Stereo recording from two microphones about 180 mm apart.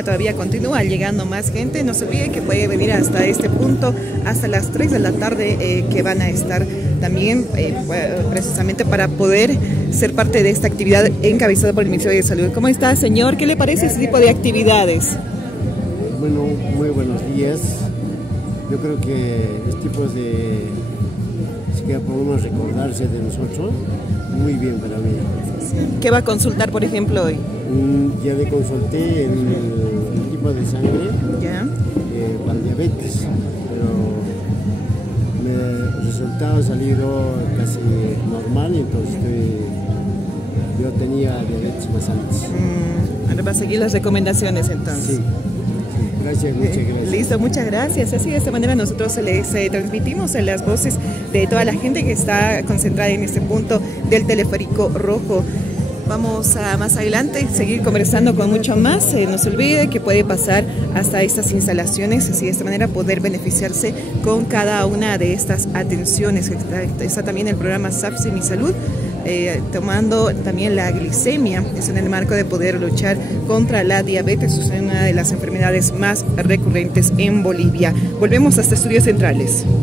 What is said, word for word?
Todavía continúa llegando más gente, no se olvide que puede venir hasta este punto, hasta las tres de la tarde eh, que van a estar también eh, precisamente para poder ser parte de esta actividad encabezada por el Ministerio de Salud. ¿Cómo está, señor? ¿Qué le parece este tipo de actividades? Bueno, muy buenos días. Yo creo que este tipo de, si que podemos recordarse de nosotros, muy bien para mí. ¿Qué va a consultar, por ejemplo, hoy? Mm, ya le consulté el, el tipo de sangre ¿Ya? Eh, para el diabetes, pero me, el resultado ha salido casi normal, entonces estoy, yo tenía diabetes más antes. Mm, ahora va a seguir las recomendaciones entonces. Sí. Gracias, muchas gracias. Listo, muchas gracias. Así de esta manera nosotros les eh, transmitimos en las voces de toda la gente que está concentrada en este punto del teleférico rojo. Vamos a más adelante seguir conversando con mucho más. Eh, no se olvide que puede pasar hasta estas instalaciones, así de esta manera poder beneficiarse con cada una de estas atenciones. Está, está también el programa SAPSI Mi Salud, eh, tomando también la glicemia. Es en el marco de poder luchar contra la diabetes, es una de las enfermedades más recurrentes en Bolivia. Volvemos hasta Estudios Centrales.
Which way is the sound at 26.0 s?
30° left (ahead or behind).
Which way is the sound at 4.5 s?
15° left (ahead or behind).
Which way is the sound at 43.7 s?
30° left (ahead or behind).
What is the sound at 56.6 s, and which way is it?
A woman's voice, centre (ahead or behind).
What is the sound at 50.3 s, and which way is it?
Speech, 10° left (ahead or behind).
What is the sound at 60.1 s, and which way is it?
Speech, 30° left (ahead or behind).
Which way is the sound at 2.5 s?
15° left (ahead or behind).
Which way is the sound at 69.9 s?
15° left (ahead or behind).